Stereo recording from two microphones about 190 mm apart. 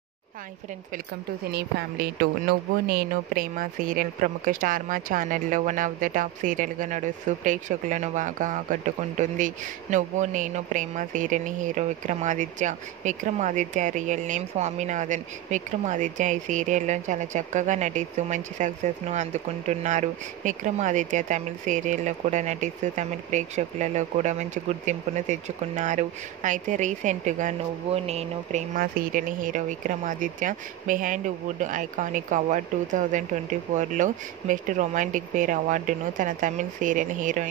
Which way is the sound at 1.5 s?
55° right (ahead or behind).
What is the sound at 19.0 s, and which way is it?
Speech, 40° right (ahead or behind).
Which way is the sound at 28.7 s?
50° right (ahead or behind).